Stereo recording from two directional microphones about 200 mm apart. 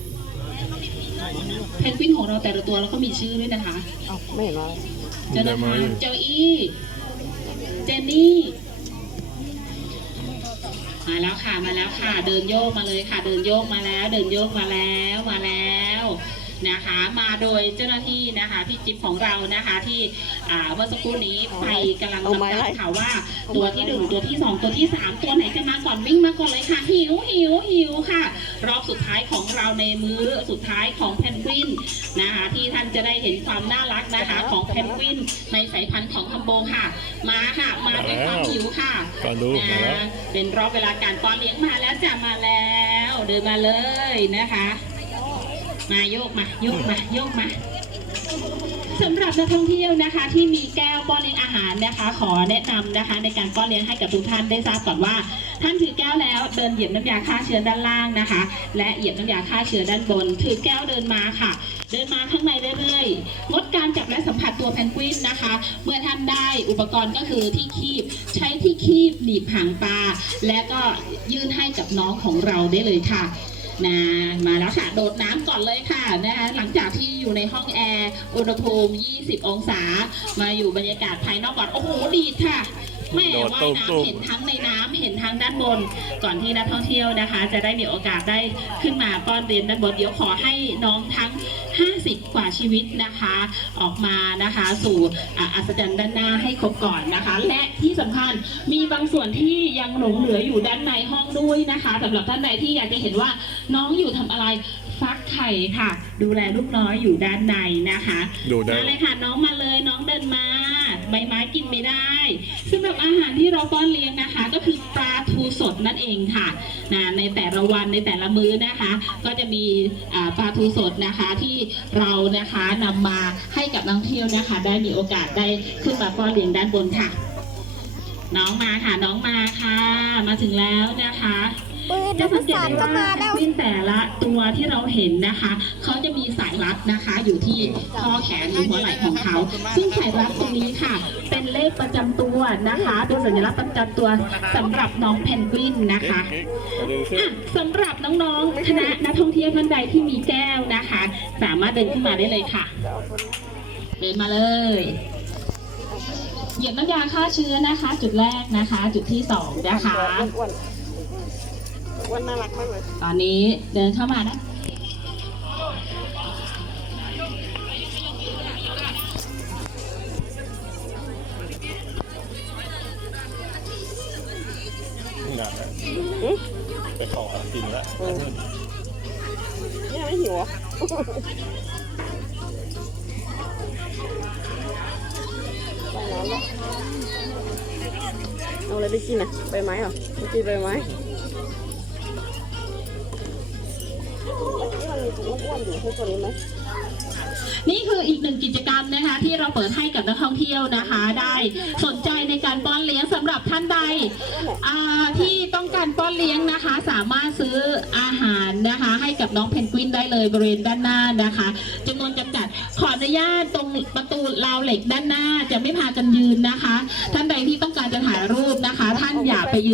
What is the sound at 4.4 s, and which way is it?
Speech, 30° left (ahead or behind).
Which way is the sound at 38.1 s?
35° right (ahead or behind).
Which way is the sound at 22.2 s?
30° left (ahead or behind).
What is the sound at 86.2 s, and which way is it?
A woman's voice, 70° right (ahead or behind).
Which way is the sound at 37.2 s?
60° right (ahead or behind).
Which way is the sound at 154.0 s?
25° left (ahead or behind).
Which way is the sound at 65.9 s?
40° right (ahead or behind).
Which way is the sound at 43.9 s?
55° right (ahead or behind).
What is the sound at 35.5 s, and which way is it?
A woman's voice, 55° right (ahead or behind).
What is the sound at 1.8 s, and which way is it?
Speech, 40° right (ahead or behind).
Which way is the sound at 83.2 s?
50° right (ahead or behind).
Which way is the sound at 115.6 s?
60° right (ahead or behind).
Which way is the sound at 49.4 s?
50° right (ahead or behind).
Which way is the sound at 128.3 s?
75° right (ahead or behind).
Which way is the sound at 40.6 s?
55° right (ahead or behind).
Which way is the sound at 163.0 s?
30° left (ahead or behind).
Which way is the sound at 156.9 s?
25° left (ahead or behind).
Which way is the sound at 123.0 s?
20° left (ahead or behind).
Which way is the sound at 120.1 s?
55° right (ahead or behind).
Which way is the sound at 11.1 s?
55° right (ahead or behind).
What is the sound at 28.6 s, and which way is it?
A woman's voice, 60° right (ahead or behind).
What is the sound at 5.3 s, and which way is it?
A man's voice, 45° right (ahead or behind).